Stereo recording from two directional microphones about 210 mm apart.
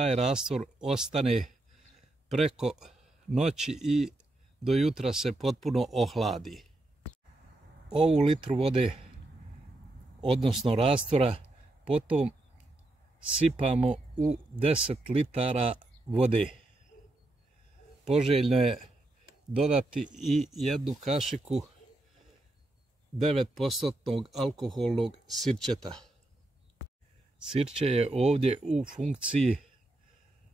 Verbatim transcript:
taj rastvor ostane preko noći i do jutra se potpuno ohladi. Ovu litru vode, odnosno rastvora, potom sipamo u deset litara vode. Poželjno je dodati i jednu kašiku devet posto alkoholnog sirćeta. Sirće je ovdje u funkciji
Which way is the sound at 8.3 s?
25° right (ahead or behind).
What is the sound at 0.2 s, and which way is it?
Speech, 5° right (ahead or behind).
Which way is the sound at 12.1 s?
5° right (ahead or behind).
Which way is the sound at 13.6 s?
25° right (ahead or behind).